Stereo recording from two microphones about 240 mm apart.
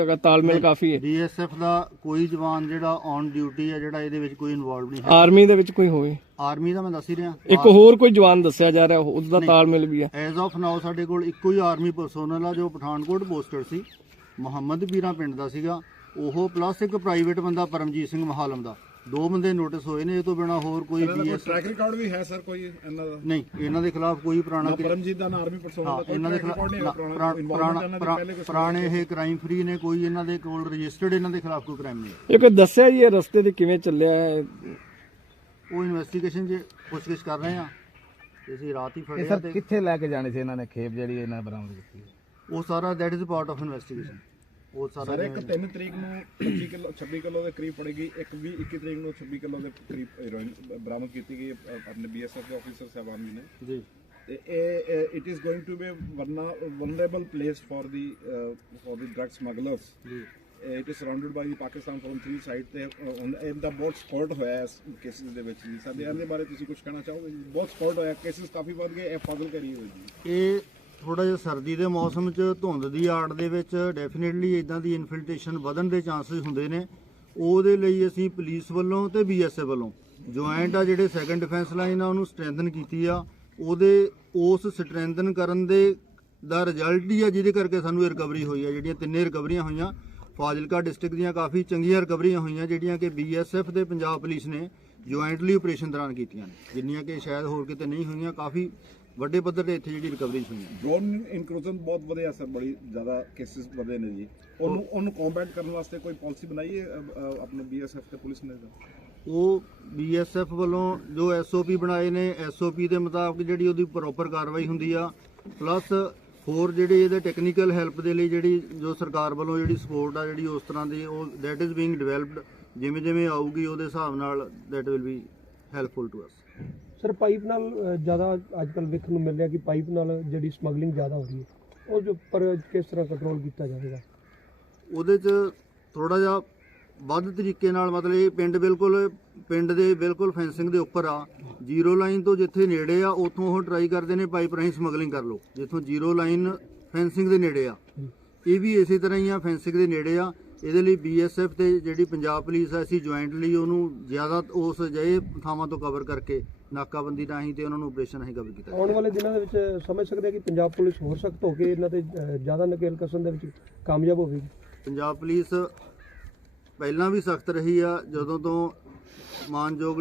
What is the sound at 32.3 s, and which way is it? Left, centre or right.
Speech, right.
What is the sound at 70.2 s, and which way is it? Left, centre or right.
A man's voice, centre.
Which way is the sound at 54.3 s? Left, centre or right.
Right.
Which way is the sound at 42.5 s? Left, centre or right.
Centre.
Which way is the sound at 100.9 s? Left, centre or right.
Right.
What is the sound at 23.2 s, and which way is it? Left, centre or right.
A man's voice, centre.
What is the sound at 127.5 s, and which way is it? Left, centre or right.
A man's voice, right.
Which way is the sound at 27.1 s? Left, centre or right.
Centre.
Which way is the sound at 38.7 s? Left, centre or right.
Centre.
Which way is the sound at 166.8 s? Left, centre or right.
Centre.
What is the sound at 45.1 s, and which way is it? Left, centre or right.
Speech, right.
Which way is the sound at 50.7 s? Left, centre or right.
Right.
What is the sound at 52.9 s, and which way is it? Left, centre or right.
Speech, right.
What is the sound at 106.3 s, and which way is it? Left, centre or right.
Speech, right.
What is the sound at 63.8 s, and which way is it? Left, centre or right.
Speech, right.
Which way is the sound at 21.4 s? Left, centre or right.
Right.